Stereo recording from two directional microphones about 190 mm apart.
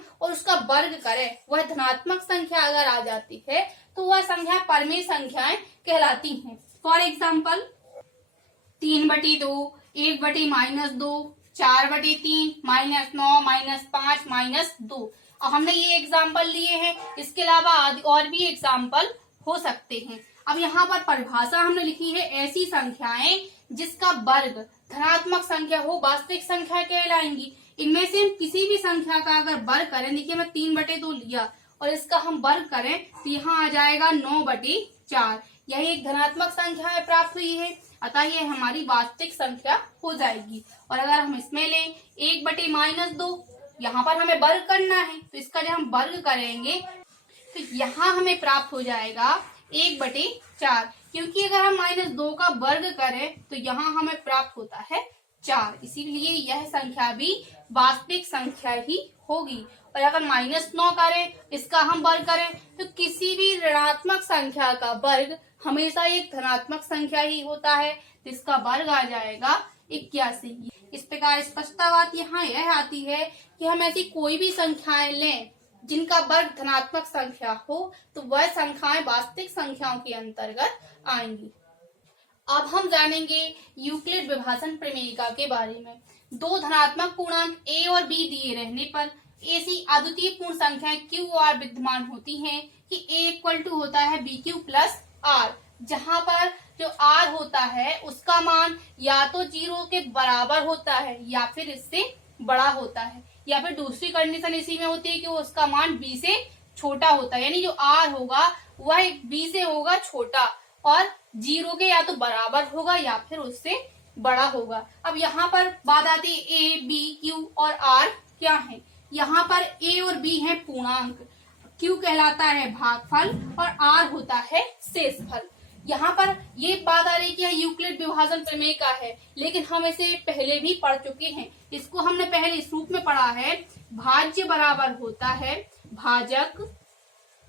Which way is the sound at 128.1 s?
20° left (ahead or behind).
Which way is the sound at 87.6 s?
Centre (ahead or behind).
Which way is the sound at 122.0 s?
15° left (ahead or behind).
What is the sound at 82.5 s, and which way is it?
A woman's voice, 25° left (ahead or behind).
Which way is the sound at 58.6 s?
10° left (ahead or behind).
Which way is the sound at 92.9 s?
10° left (ahead or behind).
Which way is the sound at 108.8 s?
5° left (ahead or behind).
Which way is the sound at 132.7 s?
15° left (ahead or behind).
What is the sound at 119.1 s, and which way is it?
A woman's voice, 15° left (ahead or behind).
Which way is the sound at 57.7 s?
Centre (ahead or behind).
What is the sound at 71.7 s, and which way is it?
A woman's voice, 15° left (ahead or behind).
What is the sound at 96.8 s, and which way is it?
A woman's voice, 10° left (ahead or behind).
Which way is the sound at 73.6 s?
20° left (ahead or behind).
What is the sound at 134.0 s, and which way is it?
A woman's voice, 10° left (ahead or behind).